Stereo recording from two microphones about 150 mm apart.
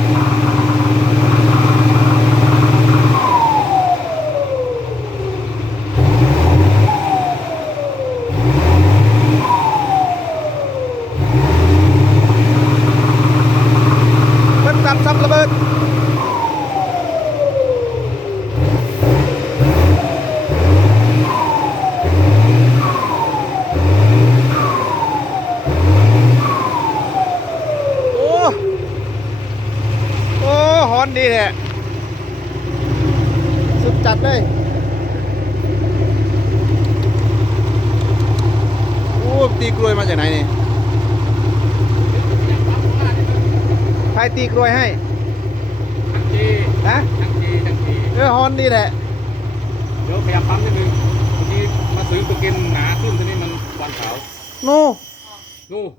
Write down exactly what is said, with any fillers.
ซับระเบิดโอ้โอ้ฮอนดีแหละสุดจัดเลยโอ้ตีกลวยมาจากไหนนี่ใครตีกลวยให้ทั้งจีนะทั้งจีทั้งจีเออฮอนดีแหละเดี๋ยวพยายามปั๊มนิดนึงเมื่อกี้มาซื้อตัวกินหนาขึ้นทีนี้มันวันขาวโน่นู่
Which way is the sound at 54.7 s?
20° left (ahead or behind).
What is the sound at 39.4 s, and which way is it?
Speech, centre (ahead or behind).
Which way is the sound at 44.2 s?
60° left (ahead or behind).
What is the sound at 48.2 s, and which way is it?
Speech, 35° left (ahead or behind).